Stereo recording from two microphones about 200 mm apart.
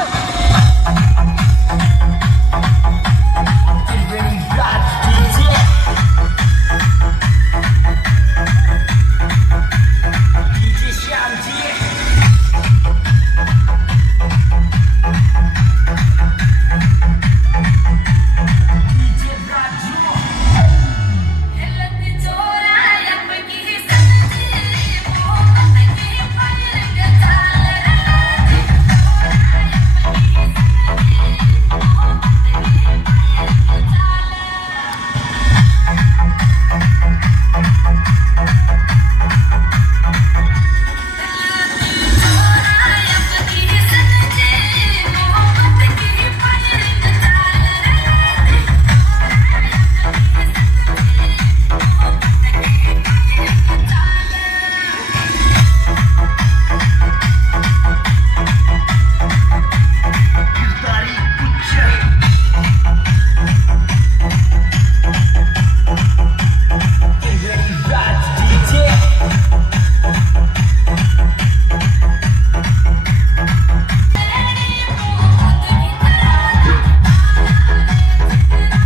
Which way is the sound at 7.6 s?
55° left (ahead or behind).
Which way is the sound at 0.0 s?
Centre (ahead or behind).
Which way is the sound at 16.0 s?
55° left (ahead or behind).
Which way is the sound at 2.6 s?
10° left (ahead or behind).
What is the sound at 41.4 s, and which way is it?
Music, 55° left (ahead or behind).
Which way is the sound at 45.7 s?
60° left (ahead or behind).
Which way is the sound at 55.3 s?
55° left (ahead or behind).